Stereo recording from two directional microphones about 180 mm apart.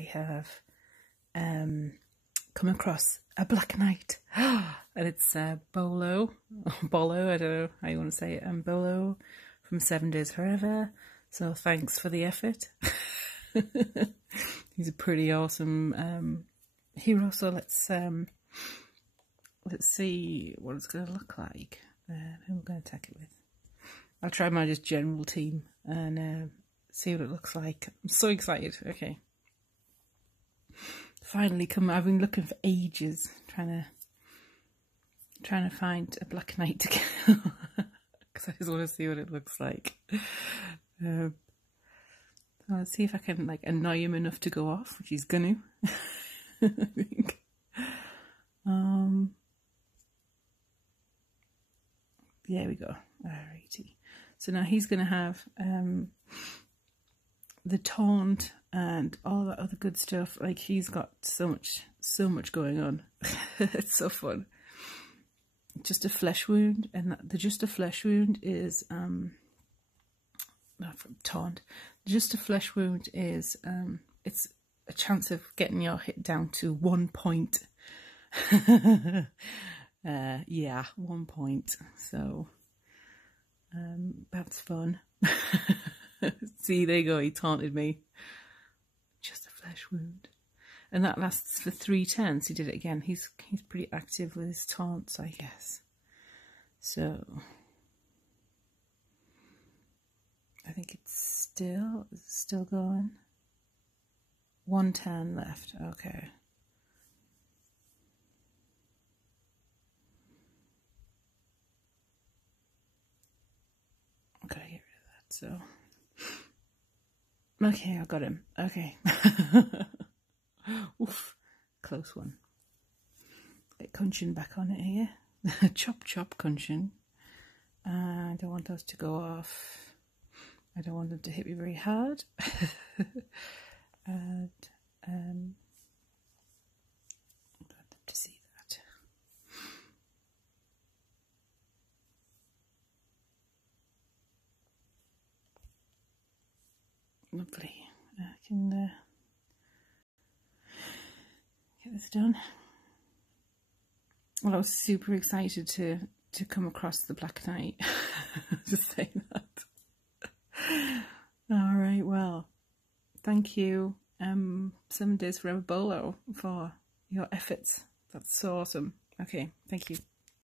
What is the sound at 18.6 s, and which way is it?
Sniff, centre (ahead or behind).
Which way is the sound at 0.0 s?
20° right (ahead or behind).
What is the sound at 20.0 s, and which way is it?
Speech, 10° left (ahead or behind).